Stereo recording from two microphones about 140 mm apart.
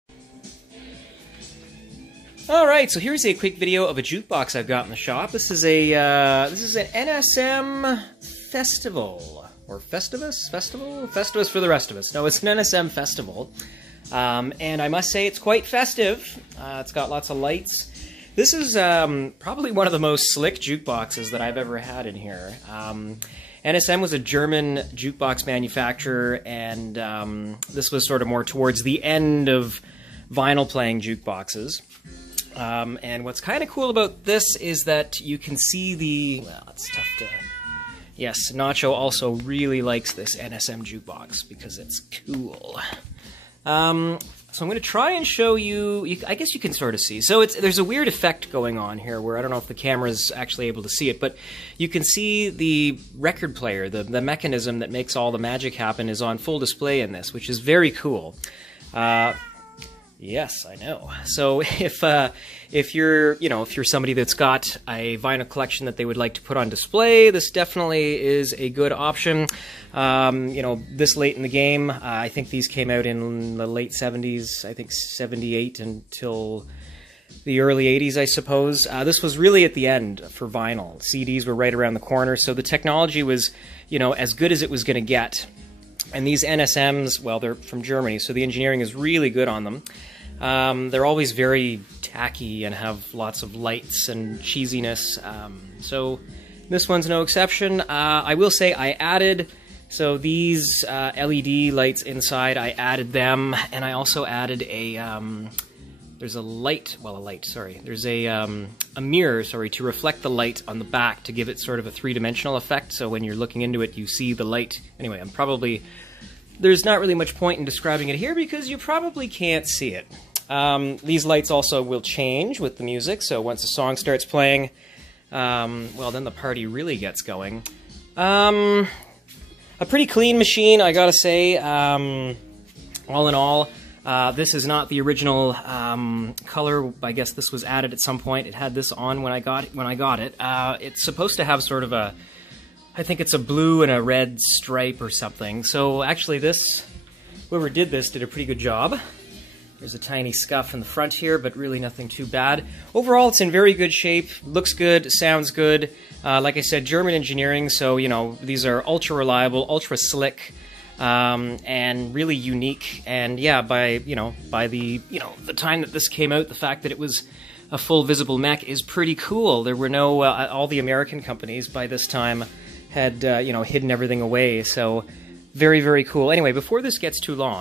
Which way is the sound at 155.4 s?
5° right (ahead or behind).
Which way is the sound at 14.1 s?
10° right (ahead or behind).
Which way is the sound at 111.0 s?
5° right (ahead or behind).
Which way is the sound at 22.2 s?
20° right (ahead or behind).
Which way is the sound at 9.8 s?
5° right (ahead or behind).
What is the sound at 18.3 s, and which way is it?
Speech, 5° right (ahead or behind).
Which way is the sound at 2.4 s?
Centre (ahead or behind).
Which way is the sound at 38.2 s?
Centre (ahead or behind).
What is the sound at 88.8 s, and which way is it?
Speech, 5° right (ahead or behind).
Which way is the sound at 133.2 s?
15° right (ahead or behind).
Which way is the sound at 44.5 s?
15° right (ahead or behind).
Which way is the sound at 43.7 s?
20° right (ahead or behind).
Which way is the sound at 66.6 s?
10° right (ahead or behind).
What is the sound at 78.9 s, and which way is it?
Speech, 5° right (ahead or behind).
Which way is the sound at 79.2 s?
25° right (ahead or behind).